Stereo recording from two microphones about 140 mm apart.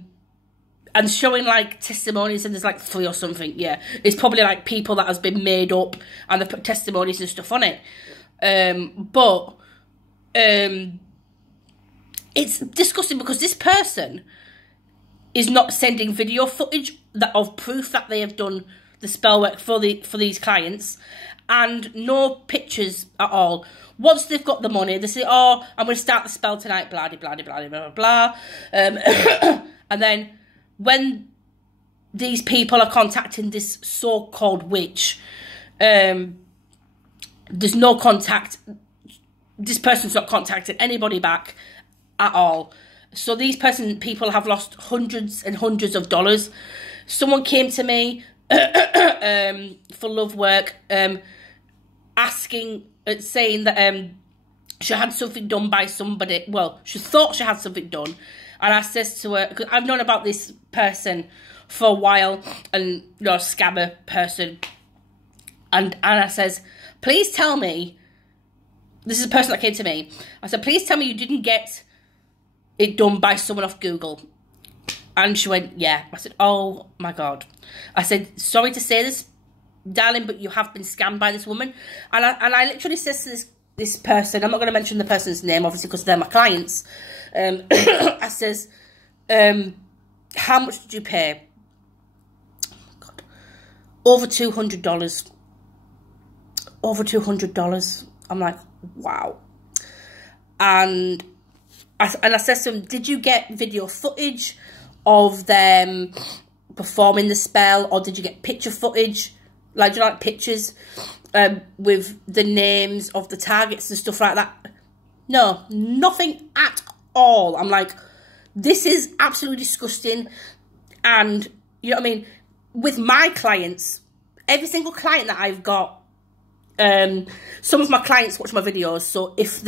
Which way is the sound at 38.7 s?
25° right (ahead or behind).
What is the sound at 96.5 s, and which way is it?
Speech, 20° right (ahead or behind).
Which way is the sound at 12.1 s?
35° right (ahead or behind).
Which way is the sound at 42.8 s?
30° right (ahead or behind).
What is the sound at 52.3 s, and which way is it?
A woman's voice, 35° right (ahead or behind).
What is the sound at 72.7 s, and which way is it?
A woman's voice, 30° right (ahead or behind).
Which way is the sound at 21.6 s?
40° right (ahead or behind).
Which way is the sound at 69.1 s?
35° right (ahead or behind).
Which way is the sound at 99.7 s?
20° right (ahead or behind).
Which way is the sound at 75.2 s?
35° right (ahead or behind).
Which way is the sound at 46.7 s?
35° right (ahead or behind).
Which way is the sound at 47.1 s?
30° right (ahead or behind).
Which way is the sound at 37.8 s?
35° right (ahead or behind).